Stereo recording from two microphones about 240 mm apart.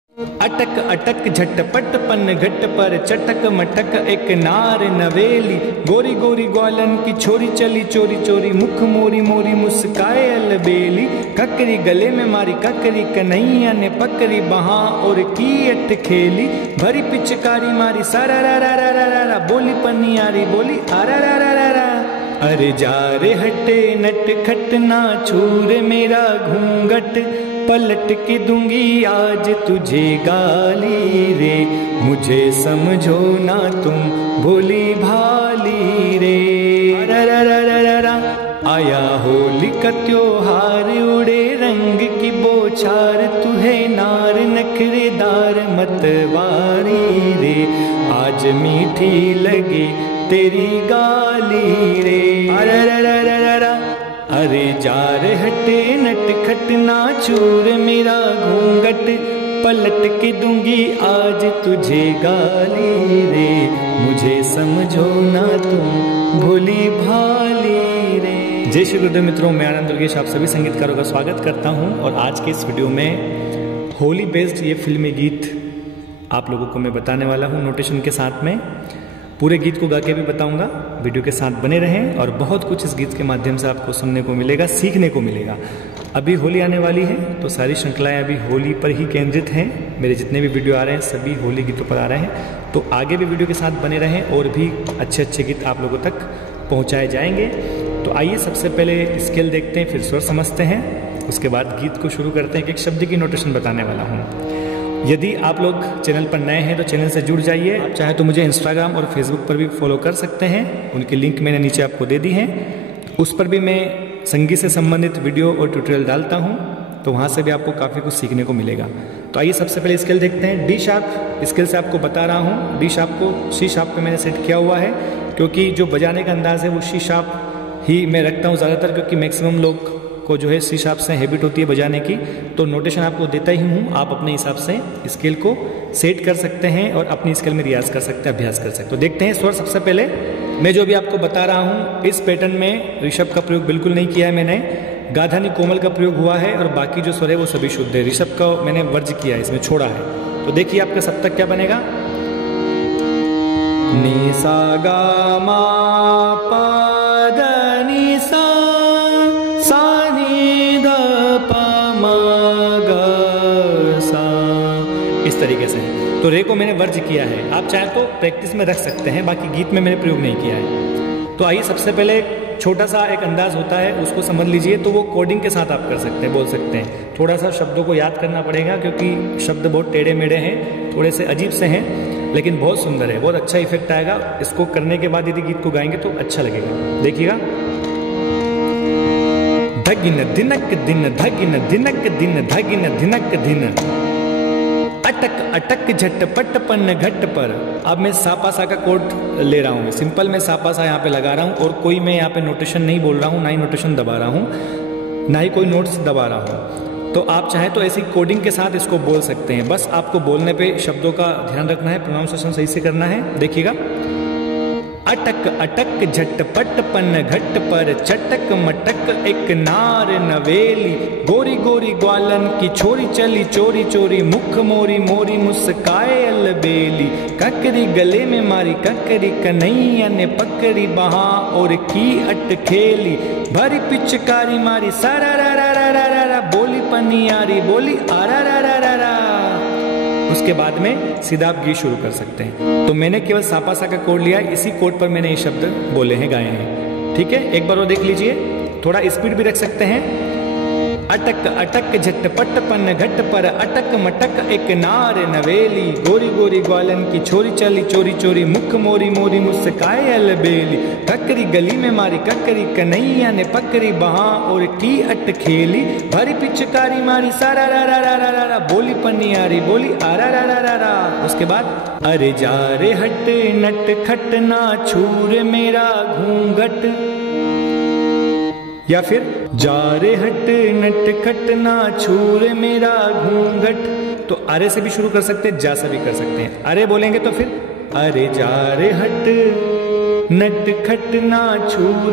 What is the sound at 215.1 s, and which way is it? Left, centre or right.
A man's voice, right.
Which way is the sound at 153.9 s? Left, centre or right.
Right.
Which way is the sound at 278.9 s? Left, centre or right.
Right.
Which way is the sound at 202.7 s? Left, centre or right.
Right.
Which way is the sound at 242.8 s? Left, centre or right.
Right.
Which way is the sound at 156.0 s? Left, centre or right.
Right.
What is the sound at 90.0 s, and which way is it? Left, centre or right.
A man's voice, right.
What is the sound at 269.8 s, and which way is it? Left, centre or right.
Music, right.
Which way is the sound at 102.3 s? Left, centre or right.
Right.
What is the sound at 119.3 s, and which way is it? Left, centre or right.
A man's voice, right.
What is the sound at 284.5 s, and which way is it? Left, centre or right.
Music, right.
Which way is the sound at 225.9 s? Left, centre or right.
Right.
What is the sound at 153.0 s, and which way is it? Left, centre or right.
Music, centre.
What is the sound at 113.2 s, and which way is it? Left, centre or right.
A man's voice, right.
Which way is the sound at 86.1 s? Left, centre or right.
Right.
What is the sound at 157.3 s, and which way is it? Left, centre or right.
Music, right.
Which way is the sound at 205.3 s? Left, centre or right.
Right.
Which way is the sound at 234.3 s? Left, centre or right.
Right.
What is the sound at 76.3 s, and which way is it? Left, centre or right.
A man's voice, right.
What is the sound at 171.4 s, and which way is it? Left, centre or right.
A man's voice, right.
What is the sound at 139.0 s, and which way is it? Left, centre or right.
A man's voice, right.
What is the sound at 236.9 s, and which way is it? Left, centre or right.
Music, right.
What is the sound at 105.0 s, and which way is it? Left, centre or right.
A man's voice, right.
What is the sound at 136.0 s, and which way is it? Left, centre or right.
A man's voice, right.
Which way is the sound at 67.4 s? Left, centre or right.
Right.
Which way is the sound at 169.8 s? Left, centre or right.
Right.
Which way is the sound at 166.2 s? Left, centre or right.
Right.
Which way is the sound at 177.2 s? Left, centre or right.
Right.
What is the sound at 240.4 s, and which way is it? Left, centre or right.
Speech, right.